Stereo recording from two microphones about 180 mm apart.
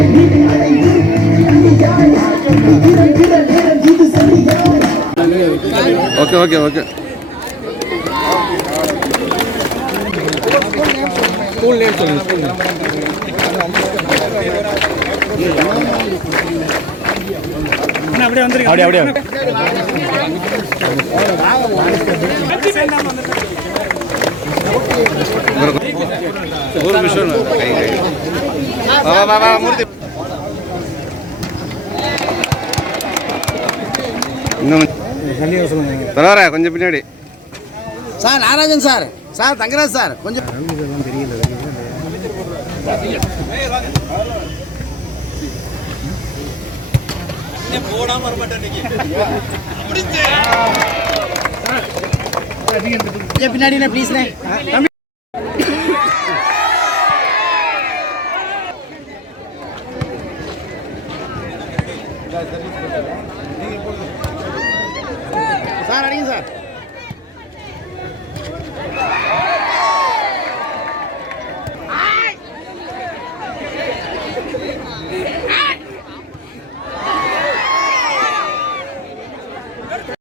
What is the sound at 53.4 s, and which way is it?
Speech, 45° left (ahead or behind).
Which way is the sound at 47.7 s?
30° right (ahead or behind).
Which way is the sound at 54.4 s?
65° left (ahead or behind).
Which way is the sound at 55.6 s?
45° right (ahead or behind).